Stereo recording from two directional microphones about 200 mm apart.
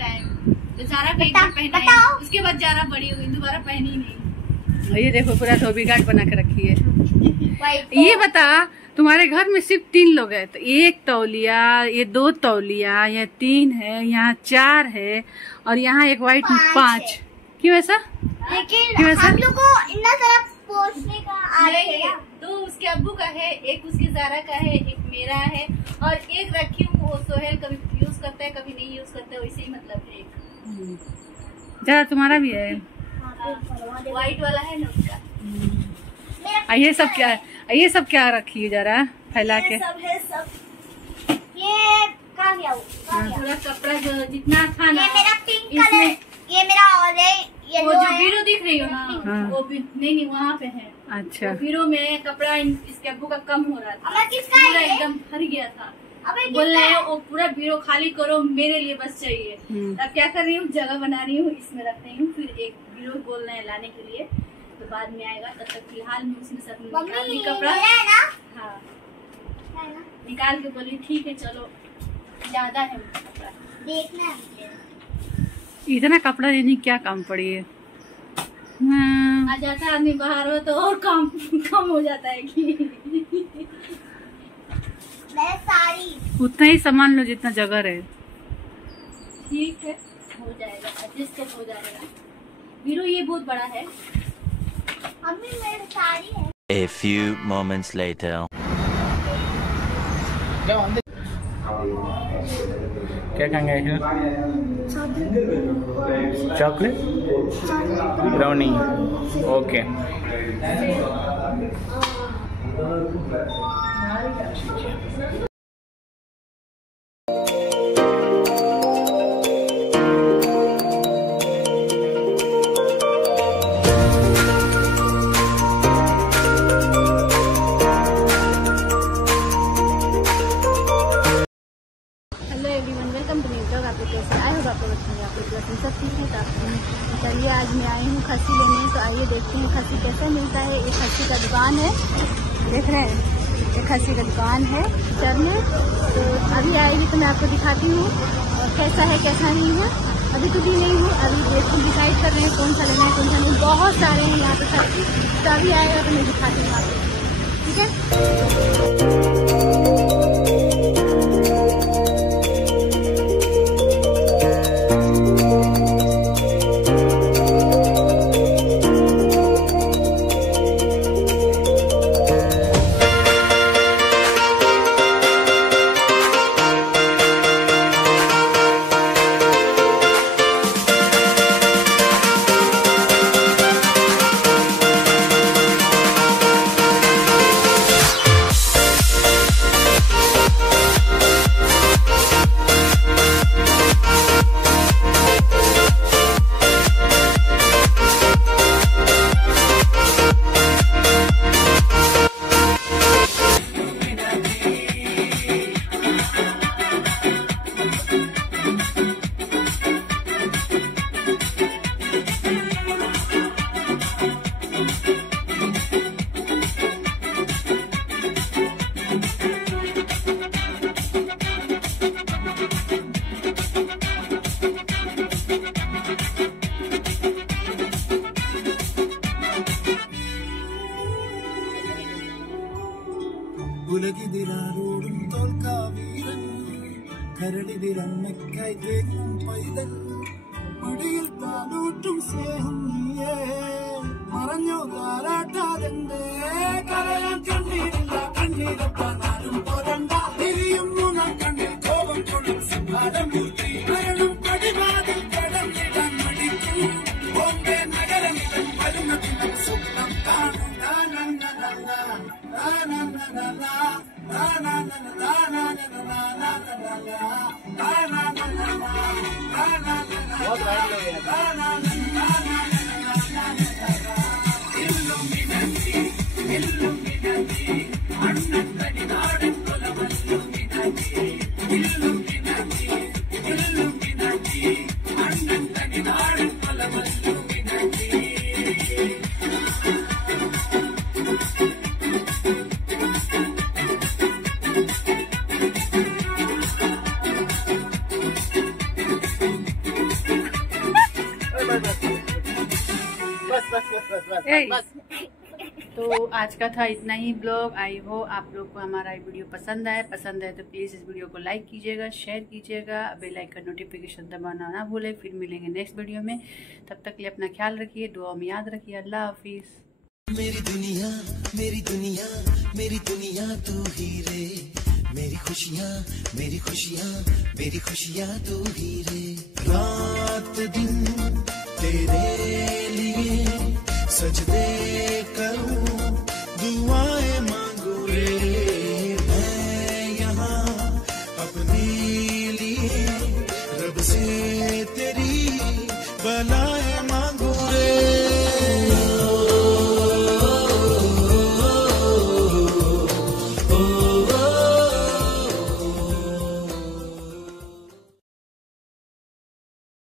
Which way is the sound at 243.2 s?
15° right (ahead or behind).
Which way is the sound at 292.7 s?
65° right (ahead or behind).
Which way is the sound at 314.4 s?
Centre (ahead or behind).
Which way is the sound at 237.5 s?
60° right (ahead or behind).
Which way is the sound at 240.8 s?
20° right (ahead or behind).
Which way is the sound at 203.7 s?
65° right (ahead or behind).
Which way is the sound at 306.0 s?
5° right (ahead or behind).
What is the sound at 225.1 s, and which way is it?
Music, 60° right (ahead or behind).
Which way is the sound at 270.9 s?
60° right (ahead or behind).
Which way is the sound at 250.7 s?
50° right (ahead or behind).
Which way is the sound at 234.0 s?
60° right (ahead or behind).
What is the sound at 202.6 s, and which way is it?
Music, centre (ahead or behind).